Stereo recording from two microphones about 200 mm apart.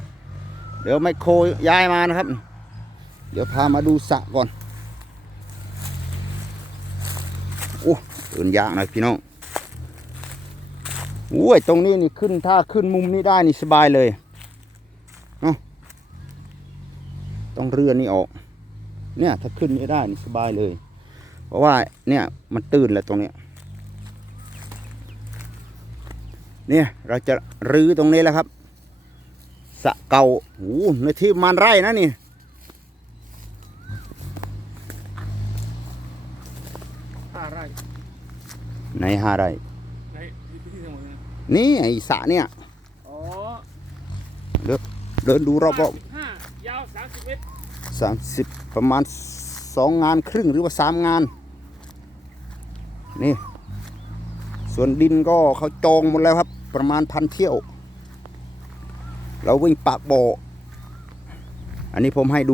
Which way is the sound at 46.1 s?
25° right (ahead or behind).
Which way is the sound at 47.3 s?
35° right (ahead or behind).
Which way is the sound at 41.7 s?
20° left (ahead or behind).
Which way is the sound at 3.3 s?
20° right (ahead or behind).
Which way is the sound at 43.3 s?
20° right (ahead or behind).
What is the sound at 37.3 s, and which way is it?
Vehicle, 20° right (ahead or behind).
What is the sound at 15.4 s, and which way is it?
Speech, 15° right (ahead or behind).